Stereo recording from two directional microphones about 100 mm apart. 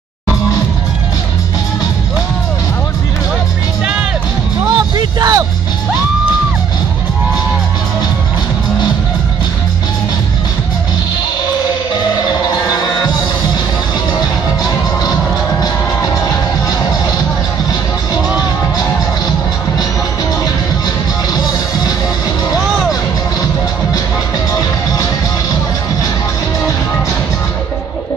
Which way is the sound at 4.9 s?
40° right (ahead or behind).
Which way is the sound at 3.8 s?
10° right (ahead or behind).